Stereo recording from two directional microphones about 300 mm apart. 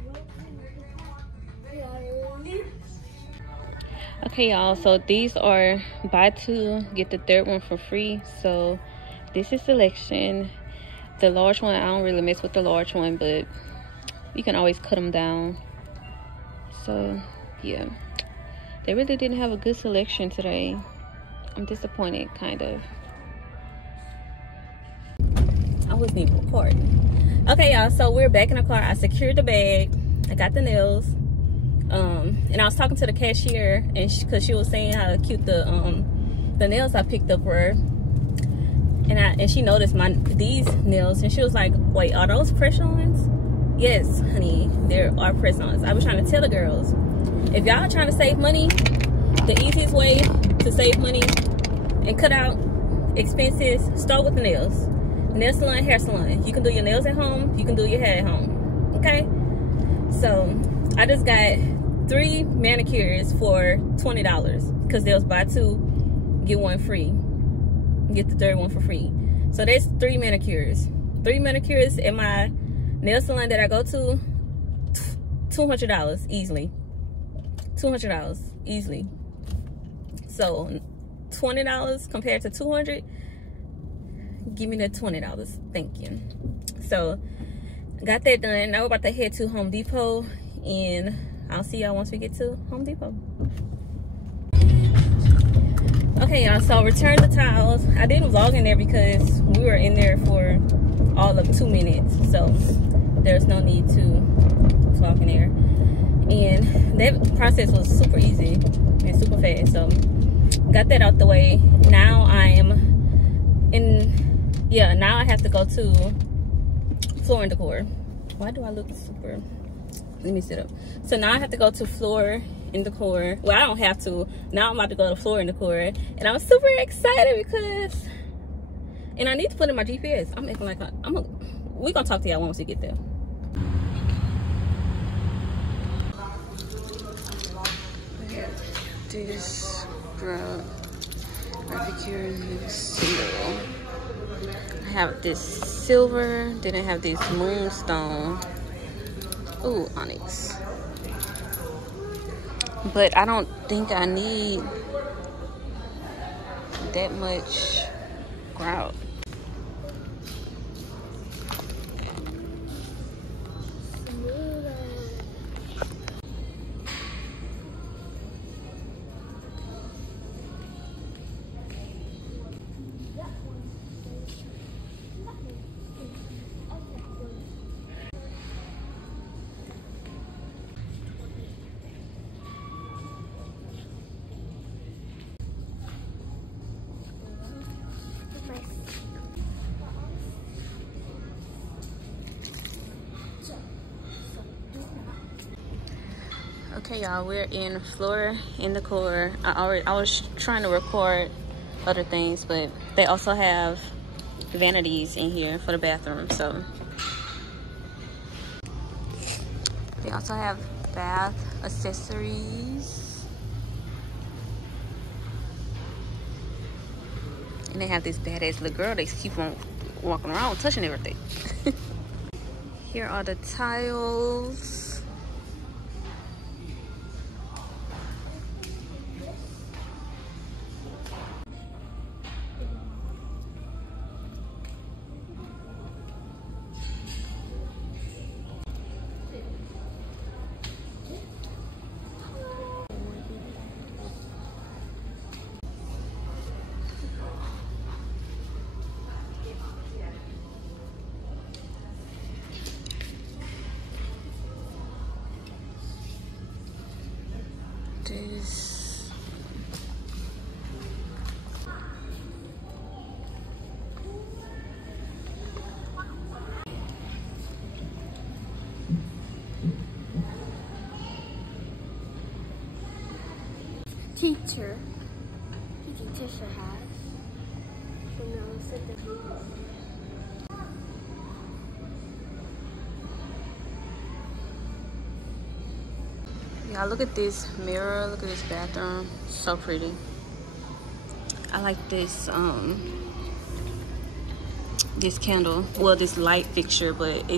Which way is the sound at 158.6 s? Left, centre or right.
Centre.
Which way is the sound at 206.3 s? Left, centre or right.
Centre.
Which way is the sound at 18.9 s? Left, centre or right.
Centre.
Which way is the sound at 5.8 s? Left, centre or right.
Centre.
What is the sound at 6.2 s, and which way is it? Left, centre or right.
Speech, centre.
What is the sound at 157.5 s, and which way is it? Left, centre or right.
A man's voice, right.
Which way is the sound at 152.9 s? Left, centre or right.
Centre.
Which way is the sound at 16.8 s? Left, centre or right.
Centre.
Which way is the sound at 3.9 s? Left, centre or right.
Centre.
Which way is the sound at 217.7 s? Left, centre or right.
Centre.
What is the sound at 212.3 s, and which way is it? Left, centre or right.
Music, right.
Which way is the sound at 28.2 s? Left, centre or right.
Centre.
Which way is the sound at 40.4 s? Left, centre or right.
Centre.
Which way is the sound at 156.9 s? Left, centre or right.
Centre.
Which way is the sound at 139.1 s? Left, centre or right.
Centre.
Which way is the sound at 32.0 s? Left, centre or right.
Centre.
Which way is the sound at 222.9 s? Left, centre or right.
Centre.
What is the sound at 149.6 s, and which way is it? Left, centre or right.
A woman's voice, centre.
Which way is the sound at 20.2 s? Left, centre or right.
Right.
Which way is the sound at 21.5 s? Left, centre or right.
Centre.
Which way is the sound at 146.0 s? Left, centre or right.
Centre.